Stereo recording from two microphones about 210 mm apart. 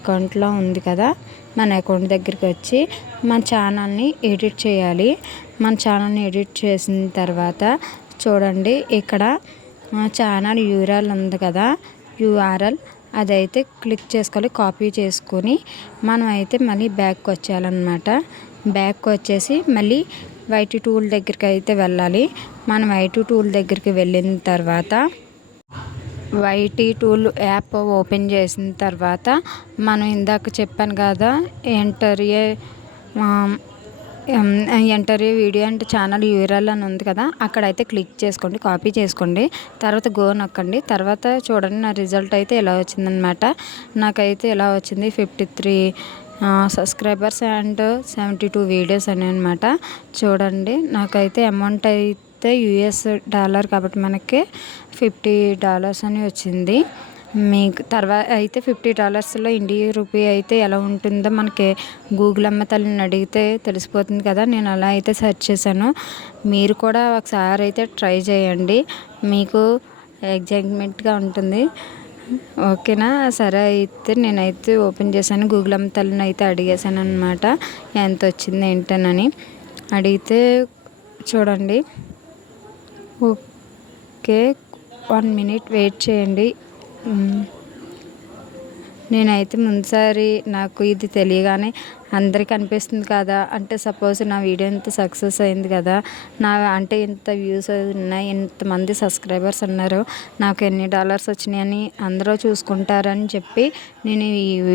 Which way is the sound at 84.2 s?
50° left (ahead or behind).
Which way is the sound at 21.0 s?
40° left (ahead or behind).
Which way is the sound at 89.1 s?
40° left (ahead or behind).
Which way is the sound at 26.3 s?
45° left (ahead or behind).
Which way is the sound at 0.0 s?
35° left (ahead or behind).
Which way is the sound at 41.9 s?
50° left (ahead or behind).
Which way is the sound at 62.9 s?
50° left (ahead or behind).